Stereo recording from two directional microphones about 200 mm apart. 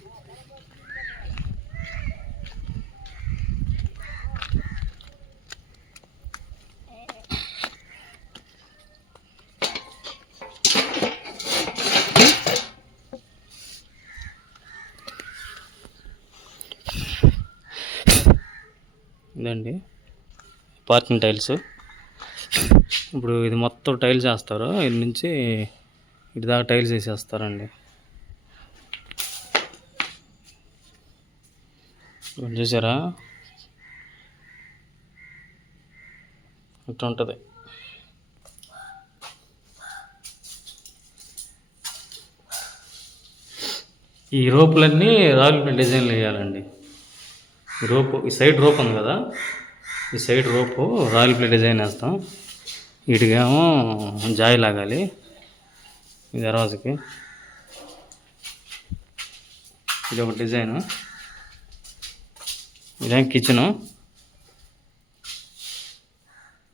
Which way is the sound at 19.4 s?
Centre (ahead or behind).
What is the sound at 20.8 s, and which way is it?
Speech, 5° right (ahead or behind).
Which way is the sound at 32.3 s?
Centre (ahead or behind).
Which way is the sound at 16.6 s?
Centre (ahead or behind).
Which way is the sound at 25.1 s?
15° left (ahead or behind).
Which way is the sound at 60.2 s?
Centre (ahead or behind).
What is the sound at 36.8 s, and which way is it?
Speech, centre (ahead or behind).